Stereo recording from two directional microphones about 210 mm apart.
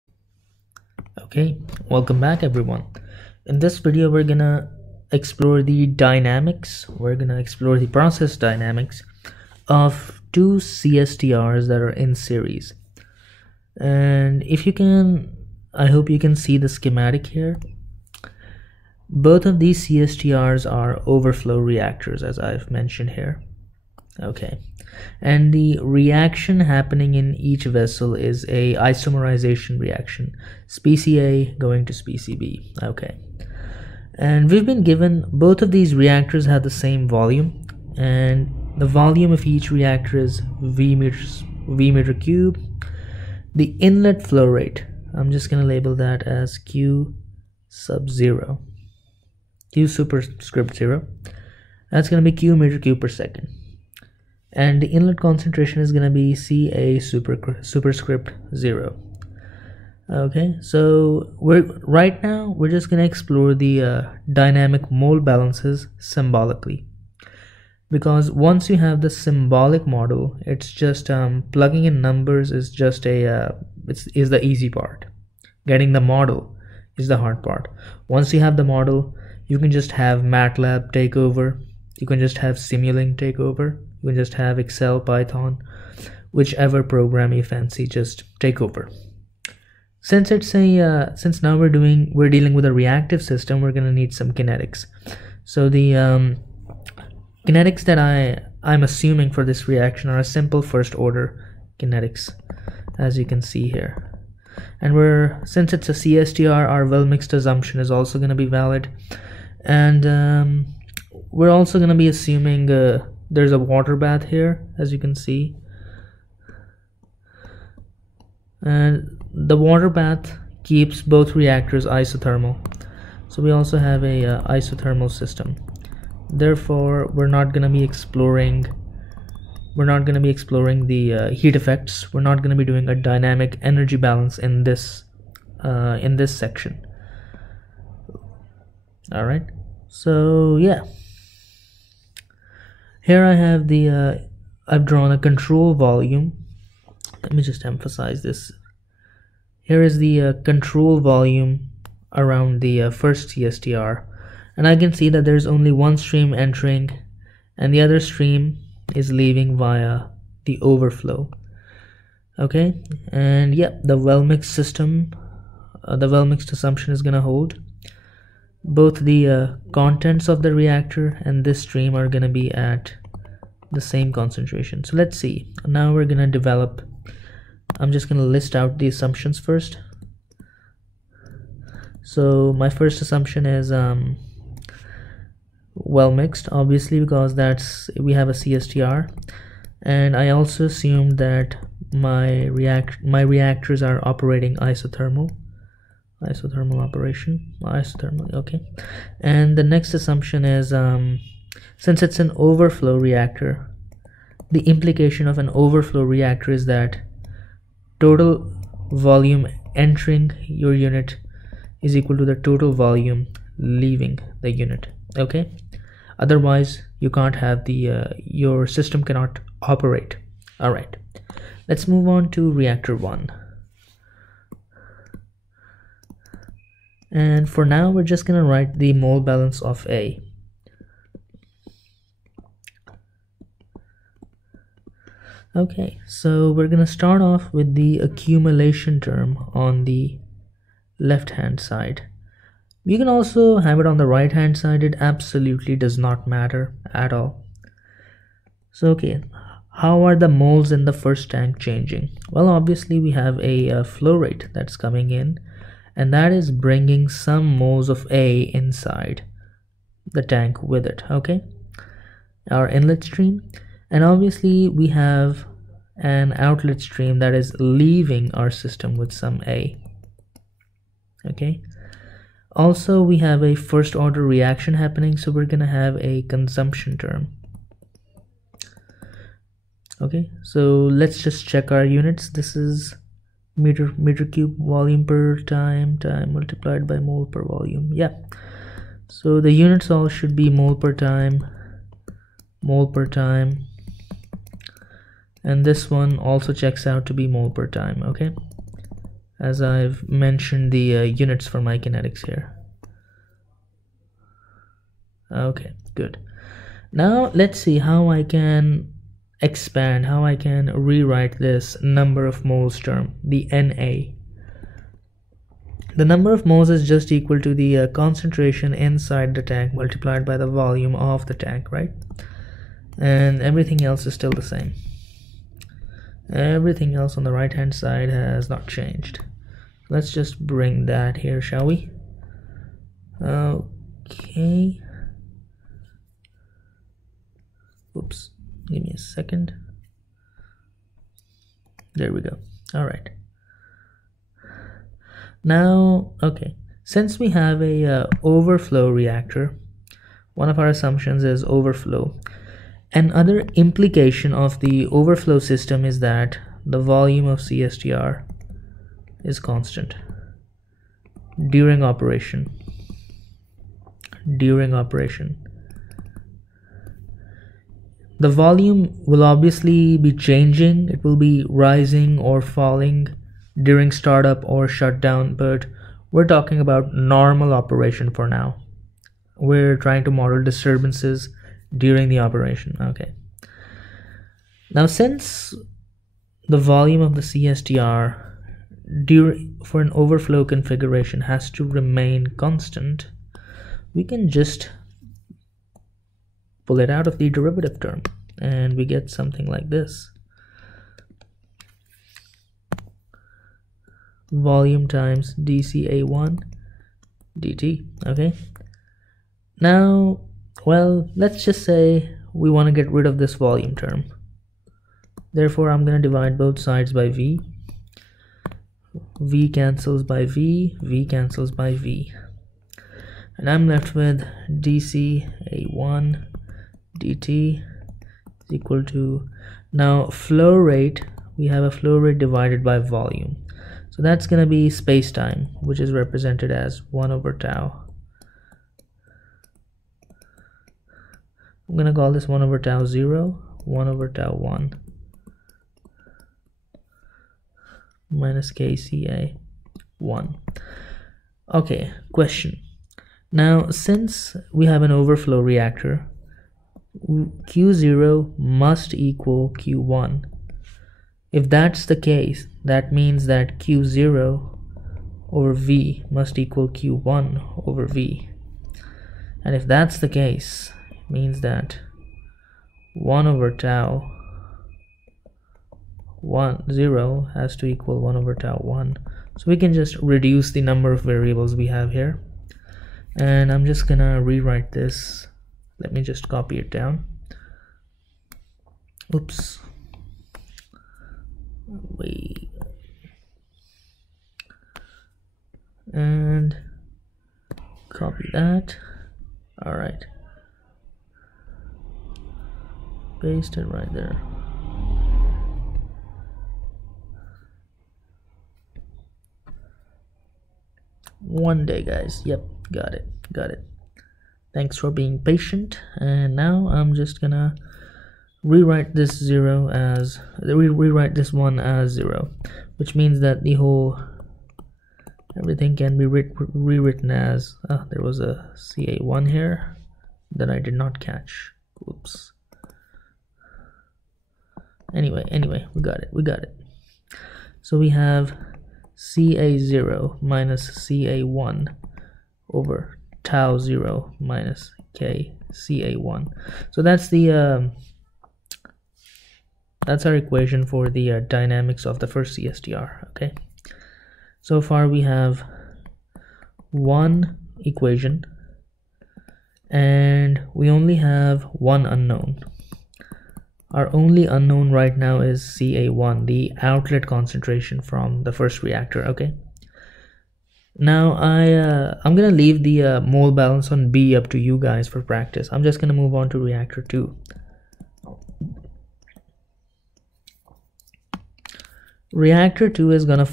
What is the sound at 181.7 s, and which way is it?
Speech, 5° right (ahead or behind).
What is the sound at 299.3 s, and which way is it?
Speech, 5° right (ahead or behind).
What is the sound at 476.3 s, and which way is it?
Speech, 5° right (ahead or behind).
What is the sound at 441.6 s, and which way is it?
Speech, 5° right (ahead or behind).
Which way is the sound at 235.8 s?
5° right (ahead or behind).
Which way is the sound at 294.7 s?
5° right (ahead or behind).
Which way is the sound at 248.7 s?
5° right (ahead or behind).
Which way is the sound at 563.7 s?
5° right (ahead or behind).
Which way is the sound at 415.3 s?
5° right (ahead or behind).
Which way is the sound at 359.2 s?
5° right (ahead or behind).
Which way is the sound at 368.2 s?
5° right (ahead or behind).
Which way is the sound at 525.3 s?
5° right (ahead or behind).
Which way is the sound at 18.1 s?
5° right (ahead or behind).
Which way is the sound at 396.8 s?
5° right (ahead or behind).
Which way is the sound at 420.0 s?
5° right (ahead or behind).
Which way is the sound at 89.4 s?
5° right (ahead or behind).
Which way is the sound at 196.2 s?
5° right (ahead or behind).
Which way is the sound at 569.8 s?
5° right (ahead or behind).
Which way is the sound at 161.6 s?
5° right (ahead or behind).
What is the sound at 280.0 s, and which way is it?
Speech, 5° right (ahead or behind).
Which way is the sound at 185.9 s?
5° right (ahead or behind).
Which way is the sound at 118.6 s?
5° right (ahead or behind).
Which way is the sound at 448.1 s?
5° right (ahead or behind).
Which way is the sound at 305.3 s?
5° right (ahead or behind).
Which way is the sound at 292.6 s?
10° right (ahead or behind).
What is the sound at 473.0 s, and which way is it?
Speech, 5° right (ahead or behind).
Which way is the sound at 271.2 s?
5° right (ahead or behind).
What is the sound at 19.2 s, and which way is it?
Speech, 5° right (ahead or behind).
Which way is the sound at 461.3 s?
5° right (ahead or behind).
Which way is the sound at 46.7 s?
5° right (ahead or behind).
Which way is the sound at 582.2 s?
5° right (ahead or behind).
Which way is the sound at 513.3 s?
5° right (ahead or behind).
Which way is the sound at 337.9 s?
5° right (ahead or behind).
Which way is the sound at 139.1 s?
5° right (ahead or behind).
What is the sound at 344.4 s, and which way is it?
Speech, 5° right (ahead or behind).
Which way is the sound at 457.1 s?
10° right (ahead or behind).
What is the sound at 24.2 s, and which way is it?
Speech, 5° right (ahead or behind).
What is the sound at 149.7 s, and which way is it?
Speech, 5° right (ahead or behind).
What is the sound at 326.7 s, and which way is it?
Speech, 5° right (ahead or behind).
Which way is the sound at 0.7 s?
5° right (ahead or behind).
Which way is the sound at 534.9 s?
5° right (ahead or behind).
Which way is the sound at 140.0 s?
10° right (ahead or behind).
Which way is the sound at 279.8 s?
5° right (ahead or behind).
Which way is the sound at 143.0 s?
5° right (ahead or behind).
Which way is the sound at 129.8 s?
5° right (ahead or behind).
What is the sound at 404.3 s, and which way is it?
Speech, 5° right (ahead or behind).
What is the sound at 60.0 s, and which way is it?
Speech, 5° right (ahead or behind).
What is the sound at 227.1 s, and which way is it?
Speech, 5° right (ahead or behind).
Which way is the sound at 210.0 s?
5° right (ahead or behind).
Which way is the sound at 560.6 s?
5° right (ahead or behind).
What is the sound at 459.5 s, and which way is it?
Speech, 5° right (ahead or behind).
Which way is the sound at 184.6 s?
5° right (ahead or behind).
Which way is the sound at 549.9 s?
5° right (ahead or behind).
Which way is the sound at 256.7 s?
5° right (ahead or behind).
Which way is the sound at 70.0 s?
5° right (ahead or behind).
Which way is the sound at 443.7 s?
5° right (ahead or behind).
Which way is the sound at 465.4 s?
5° right (ahead or behind).